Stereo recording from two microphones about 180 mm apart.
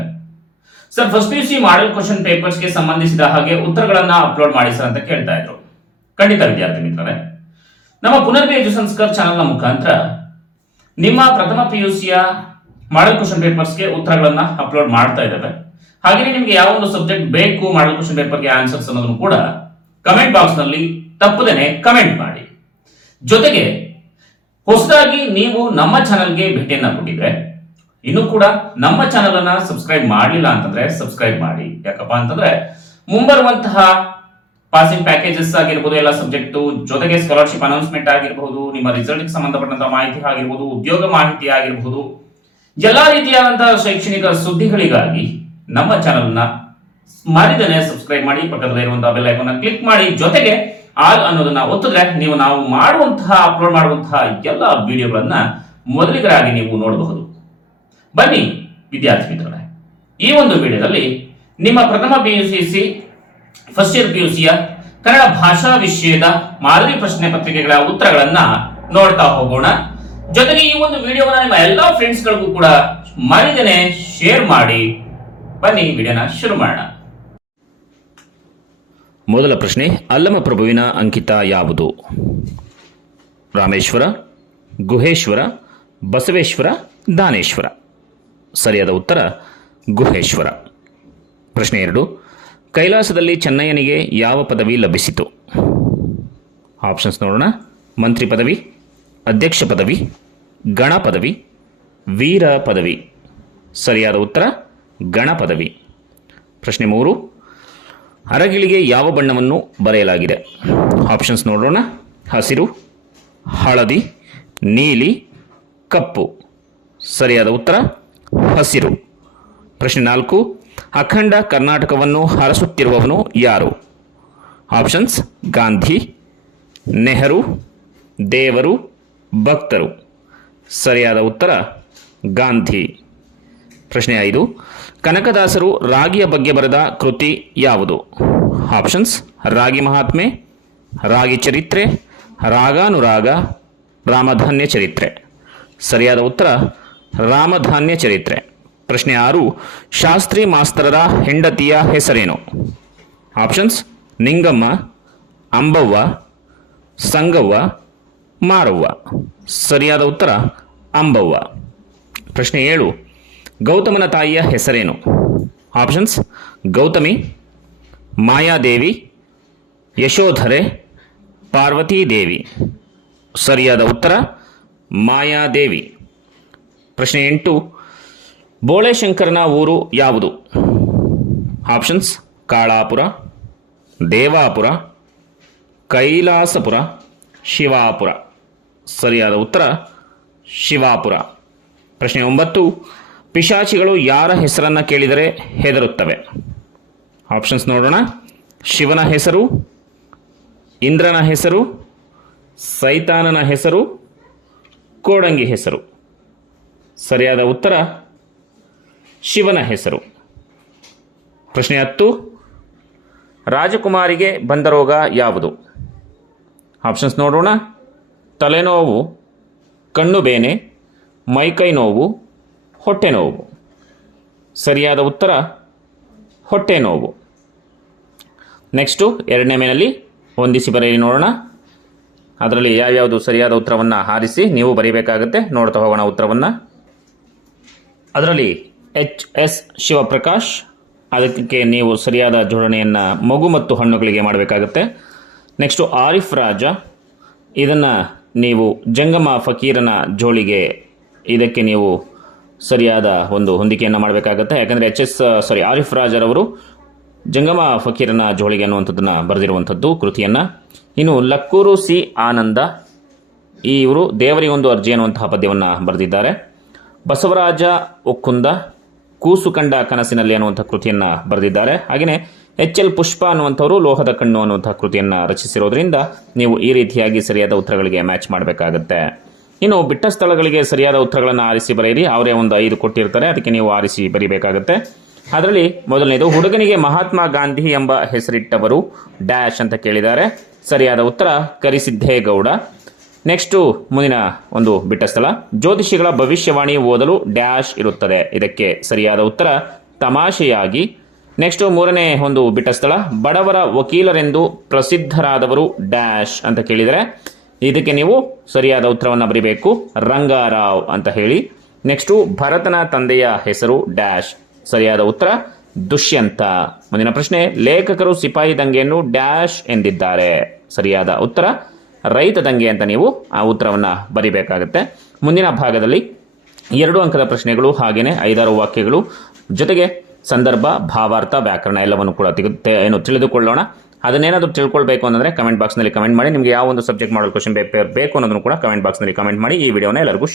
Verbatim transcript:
Sir first P U C model question papers ಗೆ ಸಂಬಂಧಿಸಿದ ಹಾಗೆ ಉತ್ತರಗಳನ್ನ ಅಪ್ಲೋಡ್ ಮಾಡಿ ಸರ್ ಅಂತ ಕೇಳ್ತಾ ಇದ್ರು. ಖಂಡಿತ ವಿದ್ಯಾರ್ಥಿ ಮಿತ್ರರೇ, ನಮ್ಮ ಪುನರ್ವಿ ಎಜು ಸಂಸ್ಕರ್ ಚಾನೆಲ್ ನ ಮುಖಾಂತರ ನಿಮ್ಮ ಪ್ರಥಮ ಪಿ ಯು ಸಿಯ ಮಾಡೆಲ್ ಕ್ವಶನ್ ಪೇಪರ್ಸ್ ಗೆ ಉತ್ತರಗಳನ್ನ ಅಪ್ಲೋಡ್ ಮಾಡ್ತಾ ಇದ್ದೇವೆ. ಹಾಗೆ ನಿಮಗೆ ಯಾವ ಒಂದು ಸಬ್ಜೆಕ್ಟ್ ಬೇಕು ಮಾಡೆಲ್ ಕ್ವಶನ್ ಪೇಪರ್ ಗೆ ಆನ್ಸರ್ಸ್ ಅನ್ನೋದನ್ನು ಕೂಡ ಕಮೆಂಟ್ ಬಾಕ್ಸ್ ನಲ್ಲಿ ತಪ್ಪದೇನೆ ಕಮೆಂಟ್ ಮಾಡಿ. ಜೊತೆಗೆ ಹೊಸದಾಗಿ ನೀವು ನಮ್ಮ ಚಾನೆಲ್ಗೆ ಭೇಟಿಯನ್ನ ಕೊಟ್ಟಿದ್ರೆ ಇನ್ನು ಕೂಡ ನಮ್ಮ ಚಾನೆಲ್ ಅನ್ನ ಸಬ್ಸ್ಕ್ರೈಬ್ ಮಾಡಲಿಲ್ಲ ಅಂತಂದ್ರೆ ಸಬ್ಸ್ಕ್ರೈಬ್ ಮಾಡಿ. ಯಾಕಪ್ಪ ಅಂತಂದ್ರೆ ಮುಂಬರುವಂತಹ ಪಾಸಿಂಗ್ ಪ್ಯಾಕೇಜಸ್ ಆಗಿರ್ಬೋದು, ಎಲ್ಲ ಸಬ್ಜೆಕ್ಟ್ ಜೊತೆಗೆ ಸ್ಕಾಲರ್ಶಿಪ್ ಅನೌನ್ಸ್ಮೆಂಟ್ ಆಗಿರಬಹುದು, ನಿಮ್ಮ ರಿಸಲ್ಟ್ ಸಂಬಂಧಪಟ್ಟಂತಹ ಮಾಹಿತಿ ಆಗಿರ್ಬೋದು, ಉದ್ಯೋಗ ಮಾಹಿತಿ ಆಗಿರಬಹುದು, ಎಲ್ಲಾ ರೀತಿಯಾದಂತಹ ಶೈಕ್ಷಣಿಕ ಸುದ್ದಿಗಳಿಗಾಗಿ ನಮ್ಮ ಚಾನೆಲ್ ನ ಮರಿದನೆ ಸಬ್ಸ್ಕ್ರೈಬ್ ಮಾಡಿ, ಪಕ್ಕದಲ್ಲಿ ಇರುವಂತಹ ಬೆಲ್ ಐಕಾನ್ ಕ್ಲಿಕ್ ಮಾಡಿ, ಜೊತೆಗೆ ಆಲ್ ಅನ್ನೋದನ್ನ ಒತ್ತಿದ್ರೆ ನೀವು ನಾವು ಮಾಡುವಂತಹ ಅಪ್ಲೋಡ್ ಮಾಡುವಂತಹ ಎಲ್ಲ ವಿಡಿಯೋಗಳನ್ನ ಮೊದಲಿಗರಾಗಿ ನೀವು ನೋಡಬಹುದು. ಬನ್ನಿ ವಿದ್ಯಾರ್ಥಿ ಮಿತ್ರರೇ, ಈ ಒಂದು ವಿಡಿಯೋದಲ್ಲಿ ನಿಮ್ಮ ಪ್ರಥಮ P U C first year P U ಸಿಯ ಕನ್ನಡ ಭಾಷಾ ವಿಷಯದ ಮಾದರಿ ಪ್ರಶ್ನೆ ಪತ್ರಿಕೆಗಳ ಉತ್ತರಗಳನ್ನ ನೋಡ್ತಾ ಹೋಗೋಣ. ಜೊತೆಗೆ ಈ ಒಂದು ವಿಡಿಯೋವನ್ನ ನಿಮ್ಮ ಎಲ್ಲಾ ಫ್ರೆಂಡ್ಸ್ ಗಳಿಗೂ ಕೂಡ ಮರಿದನೆ ಶೇರ್ ಮಾಡಿ. ಬನ್ನಿ ವಿಡಿಯೋನ ಶುರು ಮಾಡೋಣ. ಮೊದಲ ಪ್ರಶ್ನೆ, ಅಲ್ಲಮ ಪ್ರಭುವಿನ ಅಂಕಿತ ಯಾವುದು? ರಾಮೇಶ್ವರ, ಗುಹೇಶ್ವರ, ಬಸವೇಶ್ವರ, ದಾನೇಶ್ವರ. ಸರಿಯಾದ ಉತ್ತರ ಗುಹೇಶ್ವರ. ಪ್ರಶ್ನೆ ಎರಡು, ಕೈಲಾಸದಲ್ಲಿ ಚೆನ್ನಯ್ಯನಿಗೆ ಯಾವ ಪದವಿ ಲಭಿಸಿತು? ಆಪ್ಷನ್ಸ್ ನೋಡೋಣ. ಮಂತ್ರಿ ಪದವಿ, ಅಧ್ಯಕ್ಷ ಪದವಿ, ಗಣ ಪದವಿ, ವೀರ ಪದವಿ. ಸರಿಯಾದ ಉತ್ತರ ಗಣ ಪದವಿ. ಪ್ರಶ್ನೆ ಮೂರು, ಅರಗಿಳಿಗೆ ಯಾವ ಬಣ್ಣವನ್ನು ಬರೆಯಲಾಗಿದೆ? ಆಪ್ಷನ್ಸ್ ನೋಡೋಣ. ಹಸಿರು, ಹಳದಿ, ನೀಲಿ, ಕಪ್ಪು. ಸರಿಯಾದ ಉತ್ತರ ಹಸಿರು. ಪ್ರಶ್ನೆ ನಾಲ್ಕು, ಅಖಂಡ ಕರ್ನಾಟಕವನ್ನು ಹರಸುತ್ತಿರುವವನು ಯಾರು? ಆಪ್ಷನ್ಸ್ ಗಾಂಧಿ, ನೆಹರು, ದೇವರು, ಭಕ್ತರು. ಸರಿಯಾದ ಉತ್ತರ ಗಾಂಧಿ. ಪ್ರಶ್ನೆ ಐದು, ಕನಕದಾಸರು ರಾಗಿಯ ಬಗ್ಗೆ ಬರೆದ ಕೃತಿ ಯಾವುದು? ಆಪ್ಷನ್ಸ್ ರಾಗಿ ಮಹಾತ್ಮೆ, ರಾಗಿ ಚರಿತ್ರೆ, ರಾಗಾನುರಾಗ, ರಾಮಧಾನ್ಯ ಚರಿತ್ರೆ. ಸರಿಯಾದ ಉತ್ತರ ರಾಮಧಾನ್ಯ ಚರಿತ್ರೆ. ಪ್ರಶ್ನೆ ಆರು, ಶಾಸ್ತ್ರಿ ಮಾಸ್ತರರ ಹೆಂಡತಿಯ ಹೆಸರೇನು? ಆಪ್ಷನ್ಸ್ ನಿಂಗಮ್ಮ, ಅಂಬವ್ವ, ಸಂಗವ್ವ, ಮಾರವ್ವ. ಸರಿಯಾದ ಉತ್ತರ ಅಂಬವ್ವ. ಪ್ರಶ್ನೆ ಏಳು, ಗೌತಮನ ತಾಯಿಯ ಹೆಸರೇನು? ಆಪ್ಷನ್ಸ್ ಗೌತಮಿ, ಮಾಯಾದೇವಿ, ಯಶೋಧರೆ, ಪಾರ್ವತೀದೇವಿ. ಸರಿಯಾದ ಉತ್ತರ ಮಾಯಾದೇವಿ. ಪ್ರಶ್ನೆ ಎಂಟು, ಬೋಳೆಶಂಕರನ ಊರು ಯಾವುದು? ಆಪ್ಷನ್ಸ್ ಕಾಳಾಪುರ, ದೇವಾಪುರ, ಕೈಲಾಸಪುರ, ಶಿವಾಪುರ. ಸರಿಯಾದ ಉತ್ತರ ಶಿವಾಪುರ. ಪ್ರಶ್ನೆ ಒಂಬತ್ತು. ಪಿಶಾಚಿಗಳು ಯಾರ ಹೆಸರನ್ನು ಕೇಳಿದರೆ ಹೆದರುತ್ತವೆ? ಆಪ್ಷನ್ಸ್ ನೋಡೋಣ. ಶಿವನ ಹೆಸರು, ಇಂದ್ರನ ಹೆಸರು, ಸೈತಾನನ ಹೆಸರು, ಕೋಡಂಗಿ ಹೆಸರು. ಸರಿಯಾದ ಉತ್ತರ ಶಿವನ ಹೆಸರು. ಪ್ರಶ್ನೆ ಹತ್ತು. ರಾಜಕುಮಾರಿಗೆ ಬಂದ ರೋಗ ಯಾವುದು? ಆಪ್ಷನ್ಸ್ ನೋಡೋಣ. ತಲೆನೋವು, ಕಣ್ಣು ಬೇನೆ, ಮೈಕೈ ನೋವು, ಹೊಟ್ಟೆ ನೋವು. ಸರಿಯಾದ ಉತ್ತರ ಹೊಟ್ಟೆ ನೋವು. ನೆಕ್ಸ್ಟು ಎರಡನೇ ಮೇನಲ್ಲಿ ಹೊಂದಿಸಿ ಬರೆಯಿ ನೋಡೋಣ. ಅದರಲ್ಲಿ ಯಾವ್ಯಾವುದು ಸರಿಯಾದ ಉತ್ತರವನ್ನು ಆರಿಸಿ ನೀವು ಬರೀಬೇಕಾಗುತ್ತೆ. ನೋಡ್ತಾ ಹೋಗೋಣ ಉತ್ತರವನ್ನು. ಅದರಲ್ಲಿ ಎಚ್ ಎಸ್ ಶಿವಪ್ರಕಾಶ್, ಅದಕ್ಕೆ ನೀವು ಸರಿಯಾದ ಜೋಡಣೆಯನ್ನು ಮಗು ಮತ್ತು ಹಣ್ಣುಗಳಿಗೆ ಮಾಡಬೇಕಾಗುತ್ತೆ. ನೆಕ್ಸ್ಟು ಆರಿಫ್ ರಾಜ, ಇದನ್ನು ನೀವು ಜಂಗಮ ಫಕೀರನ ಜೋಳಿಗೆ, ಇದಕ್ಕೆ ನೀವು ಸರಿಯಾದ ಒಂದು ಹೊಂದಿಕೆಯನ್ನು ಮಾಡಬೇಕಾಗುತ್ತೆ. ಯಾಕಂದರೆ ಎಚ್ ಎಸ್ ಸಾರಿ ಆರಿಫ್ ರಾಜರವರು ಜಂಗಮ ಫಕೀರನ ಜೋಳಿಗೆ ಅನ್ನುವಂಥದ್ದನ್ನು ಬರೆದಿರುವಂಥದ್ದು ಕೃತಿಯನ್ನು. ಇನ್ನು ಲಕ್ಕೂರು ಸಿ ಆನಂದ, ಇವರು ದೇವರಿಗೊಂದು ಅರ್ಜಿ ಅನ್ನುವಂತಹ ಪದ್ಯವನ್ನು ಬರೆದಿದ್ದಾರೆ. ಬಸವರಾಜ ಒಕ್ಕುಂದ, ಕೂಸು ಕಂಡ ಕನಸಿನಲ್ಲಿ ಅನ್ನುವಂಥ ಕೃತಿಯನ್ನು ಬರೆದಿದ್ದಾರೆ. ಹಾಗೆಯೇ ಎಚ್ ಎಲ್ ಪುಷ್ಪ ಅನ್ನುವಂಥವರು ಲೋಹದ ಕಣ್ಣು ಅನ್ನುವಂಥ ಕೃತಿಯನ್ನು ರಚಿಸಿರೋದ್ರಿಂದ ನೀವು ಈ ರೀತಿಯಾಗಿ ಸರಿಯಾದ ಉತ್ತರಗಳಿಗೆ ಮ್ಯಾಚ್ ಮಾಡಬೇಕಾಗುತ್ತೆ. ಇನ್ನು ಬಿಟ್ಟ ಸ್ಥಳಗಳಿಗೆ ಸರಿಯಾದ ಉತ್ತರಗಳನ್ನು ಆರಿಸಿ ಬರೆಯಿರಿ. ಅವರೇ ಒಂದು ಐದು ಕೊಟ್ಟಿರ್ತಾರೆ, ಅದಕ್ಕೆ ನೀವು ಆರಿಸಿ ಬರೀಬೇಕಾಗುತ್ತೆ. ಅದರಲ್ಲಿ ಮೊದಲನೇದು, ಹುಡುಗನಿಗೆ ಮಹಾತ್ಮ ಗಾಂಧಿ ಎಂಬ ಹೆಸರಿಟ್ಟವರು ಡ್ಯಾಶ್ ಅಂತ ಕೇಳಿದ್ದಾರೆ. ಸರಿಯಾದ ಉತ್ತರ ಕರಿಸಿದ್ದೇಗೌಡ. ನೆಕ್ಸ್ಟು ಮುಂದಿನ ಒಂದು ಬಿಟ್ಟ ಸ್ಥಳ, ಜ್ಯೋತಿಷಿಗಳ ಭವಿಷ್ಯವಾಣಿ ಓದಲು ಡ್ಯಾಶ್ ಇರುತ್ತದೆ. ಇದಕ್ಕೆ ಸರಿಯಾದ ಉತ್ತರ ತಮಾಷೆಯಾಗಿ. ನೆಕ್ಸ್ಟು ಮೂರನೇ ಒಂದು ಬಿಟ್ಟ ಸ್ಥಳ, ಬಡವರ ವಕೀಲರೆಂದು ಪ್ರಸಿದ್ಧರಾದವರು ಡ್ಯಾಶ್ ಅಂತ ಕೇಳಿದರೆ ಇದಕ್ಕೆ ನೀವು ಸರಿಯಾದ ಉತ್ತರವನ್ನು ಬರೀಬೇಕು, ರಂಗಾರಾವ್ ಅಂತ ಹೇಳಿ. ನೆಕ್ಸ್ಟು ಭರತನ ತಂದೆಯ ಹೆಸರು ಡ್ಯಾಶ್. ಸರಿಯಾದ ಉತ್ತರ ದುಷ್ಯಂತ. ಮುಂದಿನ ಪ್ರಶ್ನೆ, ಲೇಖಕರು ಸಿಪಾಯಿ ದಂಗೆಯನ್ನು ಡ್ಯಾಶ್ ಎಂದಿದ್ದಾರೆ. ಸರಿಯಾದ ಉತ್ತರ ರೈತ ದಂಗೆ ಅಂತ ನೀವು ಆ ಉತ್ತರವನ್ನು ಬರೀಬೇಕಾಗುತ್ತೆ. ಮುಂದಿನ ಭಾಗದಲ್ಲಿ ಎರಡು ಅಂಕದ ಪ್ರಶ್ನೆಗಳು, ಹಾಗೆಯೇ ಐದಾರು ವಾಕ್ಯಗಳು, ಜೊತೆಗೆ ಸಂದರ್ಭ, ಭಾವಾರ್ಥ, ವ್ಯಾಕರಣ ಎಲ್ಲವನ್ನು ಕೂಡ ಏನು ತಿಳಿದುಕೊಳ್ಳೋಣ. ಅದನ್ನೇನಾದರೂ ತಿಳ್ಕೊಳ್ಬೇಕು ಅಂತಂದರೆ ಕಮೆಂಟ್ ಬಾಕ್ಸ್ನಲ್ಲಿ ಕಮೆಂಟ್ ಮಾಡಿ. ನಿಮಗೆ ಯಾವ ಒಂದು ಸಬ್ಜೆಕ್ಟ್ ಮಾಡಲ್ ಕ್ವಶನ್ ಪೇಪರ್ ಬೇಕು ಅನ್ನೋದನ್ನು ಕೂಡ ಕಮೆಂಟ್ ಬಾಕ್ಸ್ನಲ್ಲಿ ಕಮೆಂಟ್ ಮಾಡಿ. ಈ ವಿಡಿಯೋನ ಎಲ್ಲರಿಗೂ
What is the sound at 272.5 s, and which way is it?
Speech, 35° right (ahead or behind).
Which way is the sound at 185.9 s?
65° right (ahead or behind).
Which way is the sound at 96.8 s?
60° right (ahead or behind).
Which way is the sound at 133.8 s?
55° right (ahead or behind).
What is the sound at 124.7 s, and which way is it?
Speech, 65° right (ahead or behind).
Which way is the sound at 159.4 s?
65° right (ahead or behind).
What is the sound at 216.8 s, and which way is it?
Speech, 30° right (ahead or behind).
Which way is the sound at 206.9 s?
55° right (ahead or behind).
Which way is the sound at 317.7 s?
30° right (ahead or behind).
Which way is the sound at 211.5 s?
50° right (ahead or behind).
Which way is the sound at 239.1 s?
30° right (ahead or behind).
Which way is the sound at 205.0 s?
55° right (ahead or behind).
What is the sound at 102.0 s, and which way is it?
Speech, 55° right (ahead or behind).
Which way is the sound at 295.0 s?
35° right (ahead or behind).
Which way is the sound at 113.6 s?
70° right (ahead or behind).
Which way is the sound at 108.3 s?
65° right (ahead or behind).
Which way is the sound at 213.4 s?
15° right (ahead or behind).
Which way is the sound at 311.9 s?
25° right (ahead or behind).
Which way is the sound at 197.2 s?
60° right (ahead or behind).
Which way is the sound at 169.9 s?
60° right (ahead or behind).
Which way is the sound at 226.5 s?
40° right (ahead or behind).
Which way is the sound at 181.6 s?
60° right (ahead or behind).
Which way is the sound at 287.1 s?
15° right (ahead or behind).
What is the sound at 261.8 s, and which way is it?
Speech, 10° right (ahead or behind).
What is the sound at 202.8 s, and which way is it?
A man's voice, 60° right (ahead or behind).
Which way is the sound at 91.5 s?
65° right (ahead or behind).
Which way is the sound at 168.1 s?
60° right (ahead or behind).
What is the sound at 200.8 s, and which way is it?
A man's voice, 65° right (ahead or behind).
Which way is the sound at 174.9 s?
55° right (ahead or behind).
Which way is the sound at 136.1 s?
65° right (ahead or behind).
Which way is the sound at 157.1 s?
60° right (ahead or behind).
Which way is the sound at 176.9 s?
55° right (ahead or behind).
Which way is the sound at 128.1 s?
50° right (ahead or behind).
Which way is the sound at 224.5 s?
40° right (ahead or behind).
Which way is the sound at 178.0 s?
45° right (ahead or behind).